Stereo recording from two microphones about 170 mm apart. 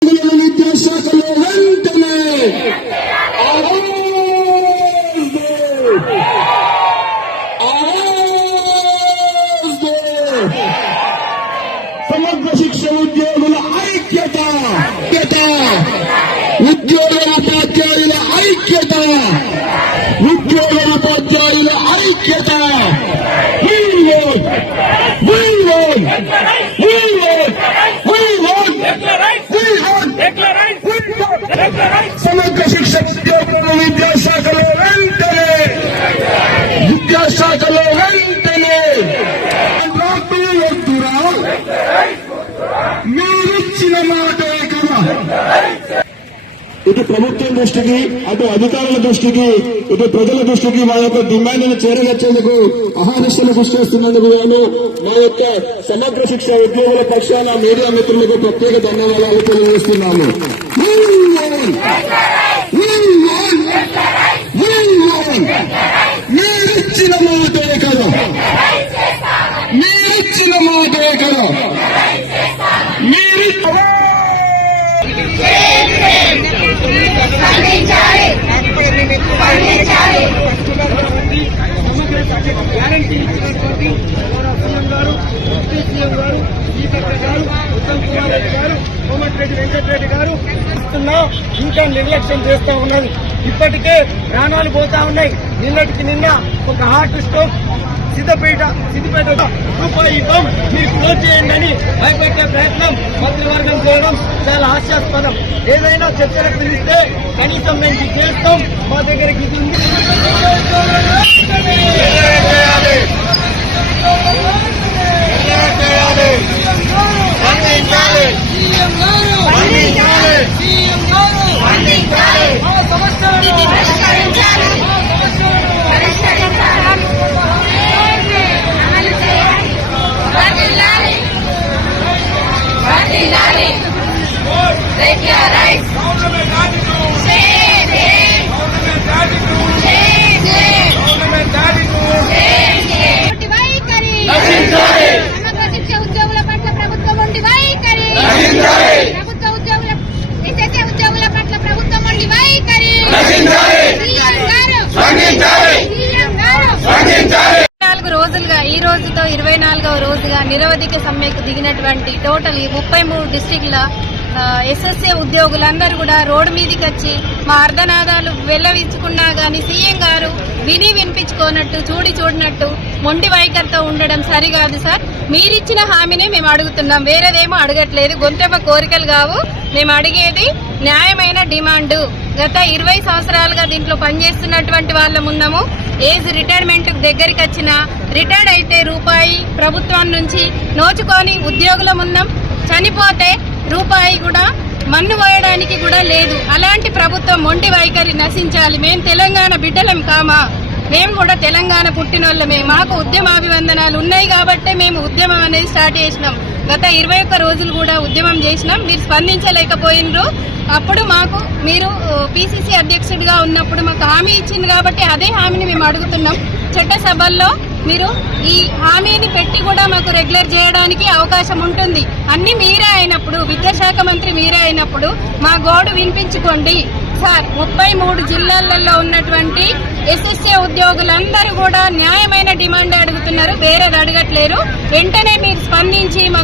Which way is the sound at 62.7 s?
70° left (ahead or behind).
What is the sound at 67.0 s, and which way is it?
A man's voice, 75° left (ahead or behind).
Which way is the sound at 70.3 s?
70° left (ahead or behind).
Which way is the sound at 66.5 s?
70° left (ahead or behind).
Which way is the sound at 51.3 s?
45° left (ahead or behind).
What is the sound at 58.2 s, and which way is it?
Speech, 85° left.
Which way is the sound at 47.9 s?
50° left (ahead or behind).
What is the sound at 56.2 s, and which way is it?
A man's voice, 50° left (ahead or behind).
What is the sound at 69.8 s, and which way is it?
Music, 70° left (ahead or behind).